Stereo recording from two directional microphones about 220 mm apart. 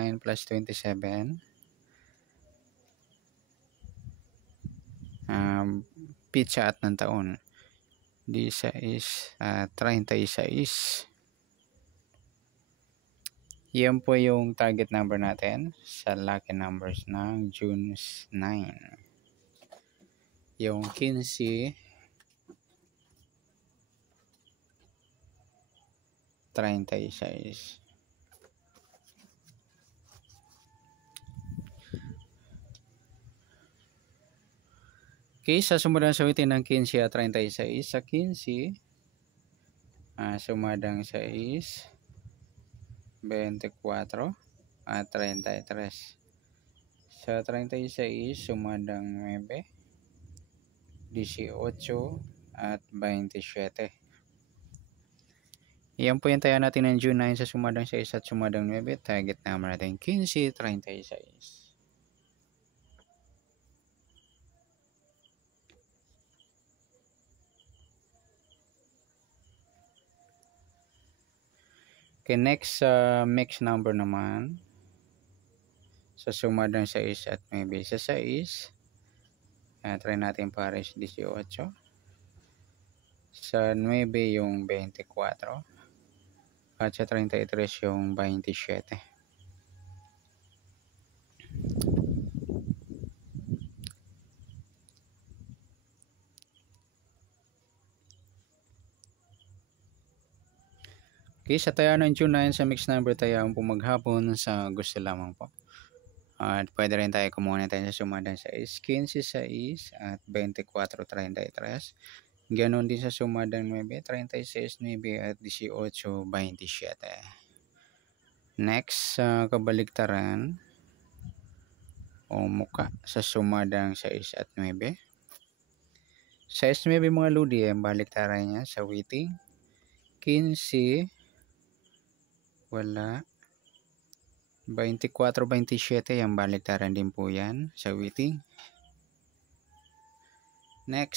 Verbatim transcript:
nine plus twenty-seven. Um, pizza at ng taon. dieciséis, uh, treinta y seis. Yan po yung target number natin sa lucky numbers ng June nine. Yung quince, treinta y seis. Okay, sa sumadang sawitin ng quince at treinta y seis. Sa quince, uh, sumadang seis, veinticuatro at treinta y tres. Sa treinta y seis, sumadang nueve, dieciocho at veintisiete. Iyan po yung tayo natin ng June nine sa sumadang seis at sumadang nueve. Target naman natin quince, treinta y seis. Okay, next uh, mix number naman sa sumadang seis at maybe sa seis. Uh, try natin pares dieciocho. Sa nueve yung veinticuatro. At sa treinta y tres yung veintisiete. Okay, sa taya ng June nine sa mix number tayo po maghapon sa gusto lamang po. At pwede rin tayo kumuha na tayo sa sumadang seis, quince, seis at veinticuatro, treinta y tres. Ganon din sa sumadang nueve, treinta y seis, nueve at dieciocho, veintisiete. Next, sa uh, kabaligtaran o muka sa sumadang seis at nueve. seis, nueve mga ludi, ang baliktaran niya sa waiting. quince, wala. veinticuatro, veintisiete, yung baliktaran din po yan sa waiting. Next,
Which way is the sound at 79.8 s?
60° right (ahead or behind).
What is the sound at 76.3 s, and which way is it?
Speech, 55° right (ahead or behind).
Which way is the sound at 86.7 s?
60° right (ahead or behind).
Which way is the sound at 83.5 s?
60° right (ahead or behind).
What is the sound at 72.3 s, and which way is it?
Speech, 60° right (ahead or behind).